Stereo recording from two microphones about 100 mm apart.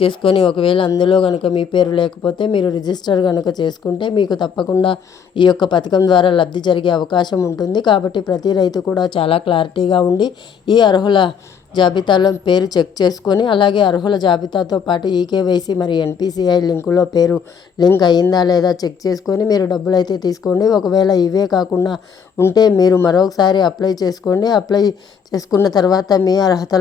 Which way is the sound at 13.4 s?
50° left (ahead or behind).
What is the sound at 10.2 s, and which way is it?
Speech, 50° left (ahead or behind).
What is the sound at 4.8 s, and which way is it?
Speech, 55° left (ahead or behind).